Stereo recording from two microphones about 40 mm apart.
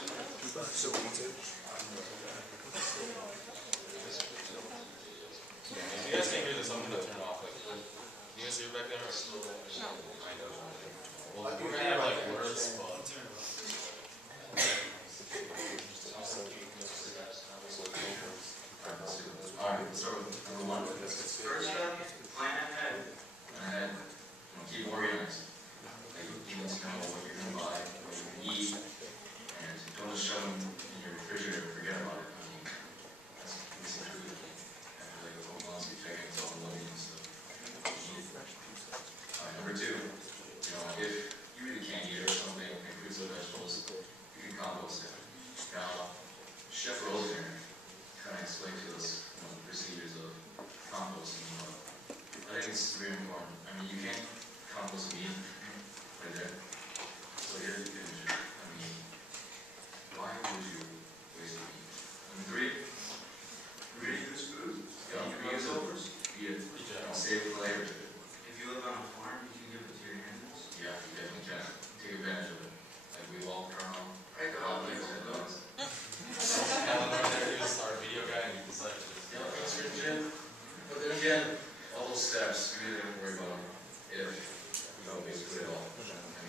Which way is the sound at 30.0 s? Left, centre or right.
Centre.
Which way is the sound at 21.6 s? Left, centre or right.
Centre.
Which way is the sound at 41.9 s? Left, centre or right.
Centre.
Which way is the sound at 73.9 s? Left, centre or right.
Centre.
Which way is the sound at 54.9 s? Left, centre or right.
Centre.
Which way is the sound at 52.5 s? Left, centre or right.
Centre.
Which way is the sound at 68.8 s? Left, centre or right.
Centre.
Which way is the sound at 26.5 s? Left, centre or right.
Centre.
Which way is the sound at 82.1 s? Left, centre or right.
Centre.